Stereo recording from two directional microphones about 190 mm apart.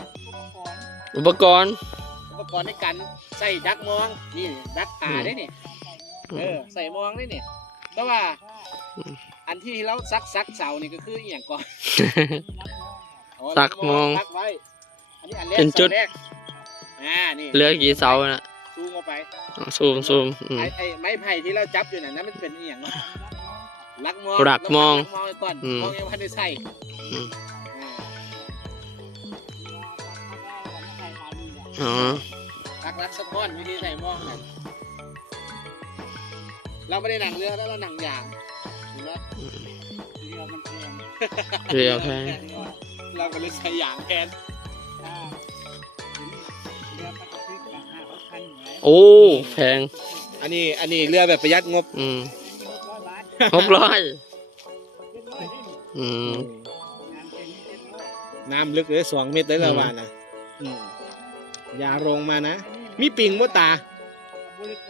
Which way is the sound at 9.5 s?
40° left (ahead or behind).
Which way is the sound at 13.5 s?
10° right (ahead or behind).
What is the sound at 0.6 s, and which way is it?
Music, centre (ahead or behind).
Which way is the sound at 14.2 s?
45° left (ahead or behind).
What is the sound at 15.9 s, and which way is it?
Speech, 50° left (ahead or behind).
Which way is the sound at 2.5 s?
45° left (ahead or behind).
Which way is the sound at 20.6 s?
45° left (ahead or behind).